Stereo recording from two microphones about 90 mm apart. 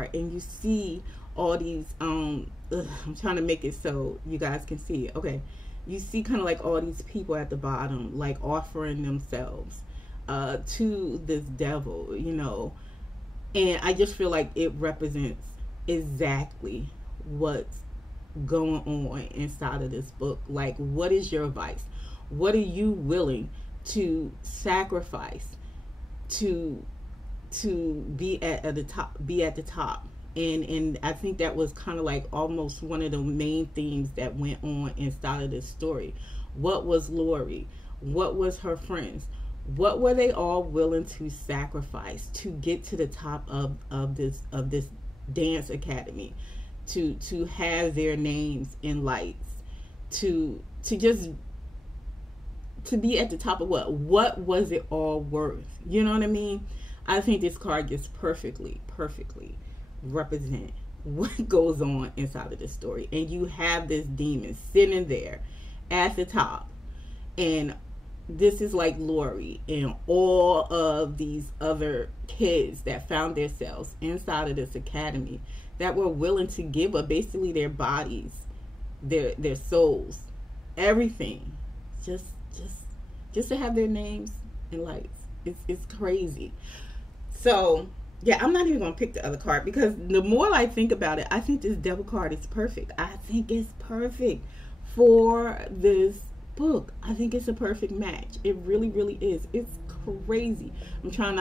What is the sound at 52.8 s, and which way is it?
Speech, 15° right (ahead or behind).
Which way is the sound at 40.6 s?
15° right (ahead or behind).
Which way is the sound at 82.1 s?
15° right (ahead or behind).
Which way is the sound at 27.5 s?
15° right (ahead or behind).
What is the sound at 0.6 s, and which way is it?
Speech, 15° right (ahead or behind).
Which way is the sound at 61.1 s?
15° right (ahead or behind).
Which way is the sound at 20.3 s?
15° right (ahead or behind).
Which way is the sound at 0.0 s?
15° right (ahead or behind).